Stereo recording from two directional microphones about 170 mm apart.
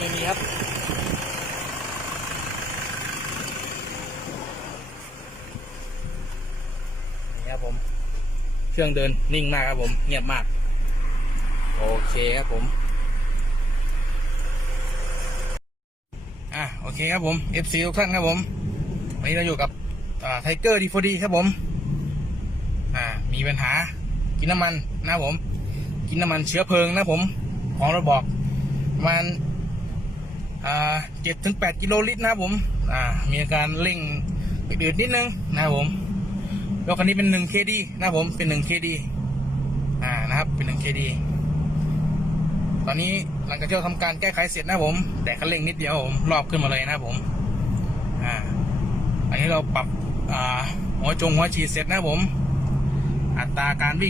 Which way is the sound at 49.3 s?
15° right (ahead or behind).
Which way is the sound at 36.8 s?
10° right (ahead or behind).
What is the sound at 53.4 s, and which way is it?
A man's voice, 10° right (ahead or behind).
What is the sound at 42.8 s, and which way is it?
A man's voice, 15° right (ahead or behind).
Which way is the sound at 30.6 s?
15° right (ahead or behind).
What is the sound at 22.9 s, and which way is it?
A man's voice, 15° right (ahead or behind).